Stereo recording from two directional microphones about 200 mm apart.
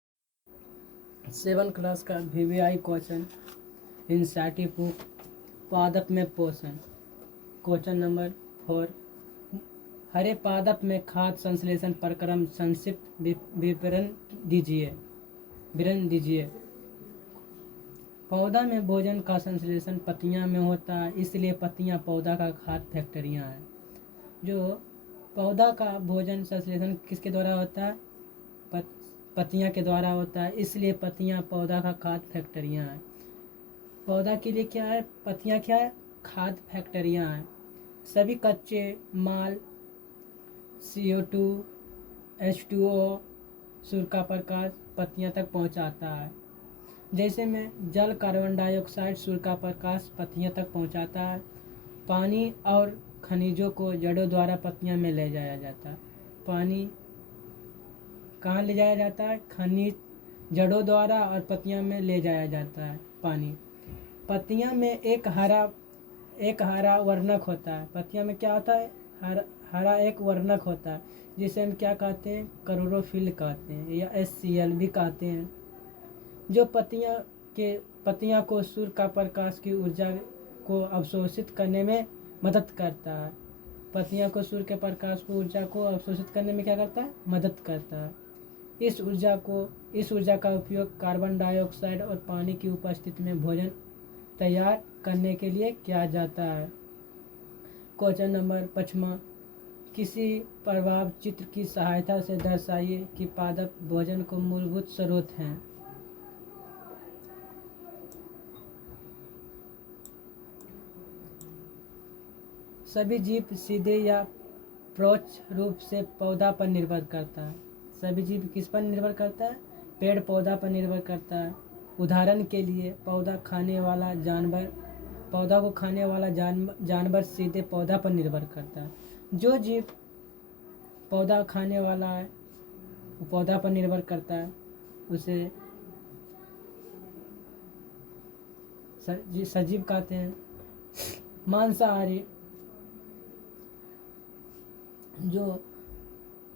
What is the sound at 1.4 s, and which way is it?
Speech, 55° right (ahead or behind).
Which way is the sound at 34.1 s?
50° right (ahead or behind).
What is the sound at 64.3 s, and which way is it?
Speech, 45° right (ahead or behind).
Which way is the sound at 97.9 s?
45° right (ahead or behind).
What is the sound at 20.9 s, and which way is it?
Speech, 50° right (ahead or behind).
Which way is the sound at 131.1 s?
50° right (ahead or behind).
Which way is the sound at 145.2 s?
45° right (ahead or behind).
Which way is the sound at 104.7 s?
45° right (ahead or behind).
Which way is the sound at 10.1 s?
50° right (ahead or behind).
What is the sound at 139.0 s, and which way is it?
Speech, 50° right (ahead or behind).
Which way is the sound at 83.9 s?
50° right (ahead or behind).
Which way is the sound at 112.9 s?
50° right (ahead or behind).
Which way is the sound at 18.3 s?
45° right (ahead or behind).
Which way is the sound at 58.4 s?
50° right (ahead or behind).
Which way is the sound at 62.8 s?
50° right (ahead or behind).